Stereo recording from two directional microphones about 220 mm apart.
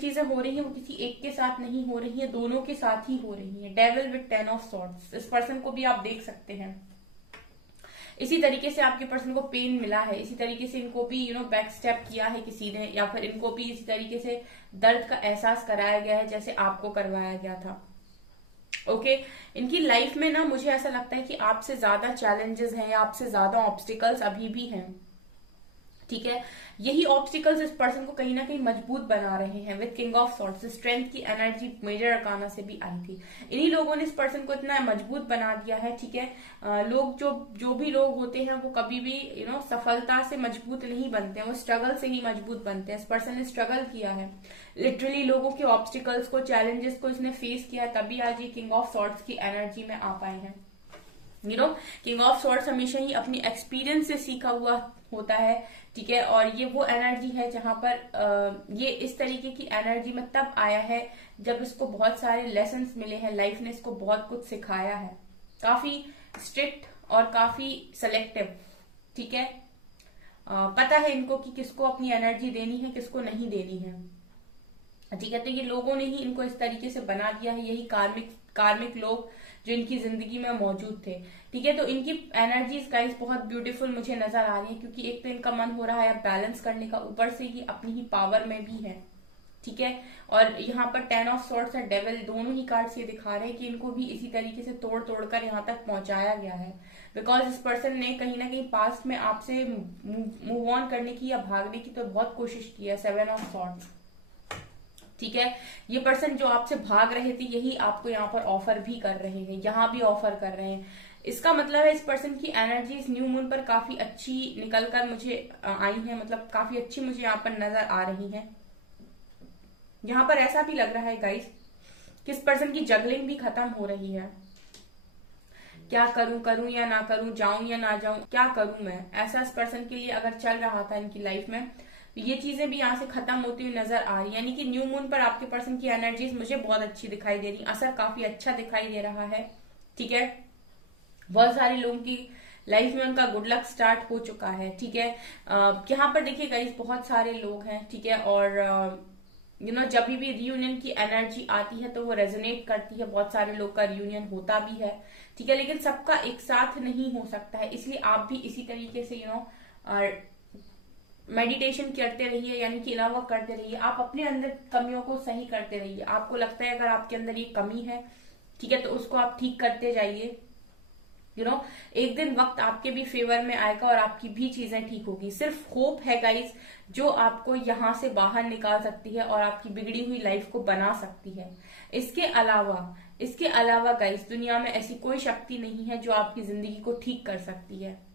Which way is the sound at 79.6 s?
45° right (ahead or behind).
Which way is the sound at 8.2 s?
50° right (ahead or behind).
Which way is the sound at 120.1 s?
50° right (ahead or behind).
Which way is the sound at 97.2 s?
50° right (ahead or behind).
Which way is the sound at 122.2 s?
50° right (ahead or behind).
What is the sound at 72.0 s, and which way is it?
A woman's voice, 45° right (ahead or behind).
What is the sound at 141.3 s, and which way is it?
Speech, 45° right (ahead or behind).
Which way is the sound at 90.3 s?
50° right (ahead or behind).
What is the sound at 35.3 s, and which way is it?
A woman's voice, 50° right (ahead or behind).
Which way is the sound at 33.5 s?
50° right (ahead or behind).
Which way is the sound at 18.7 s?
50° right (ahead or behind).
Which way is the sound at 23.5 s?
50° right (ahead or behind).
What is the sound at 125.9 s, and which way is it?
Speech, 50° right (ahead or behind).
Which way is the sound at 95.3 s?
50° right (ahead or behind).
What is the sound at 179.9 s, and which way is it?
A woman's voice, 50° right (ahead or behind).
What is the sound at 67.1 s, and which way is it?
A woman's voice, 50° right (ahead or behind).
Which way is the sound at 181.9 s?
50° right (ahead or behind).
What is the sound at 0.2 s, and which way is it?
A woman's voice, 50° right (ahead or behind).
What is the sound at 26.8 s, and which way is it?
A woman's voice, 50° right (ahead or behind).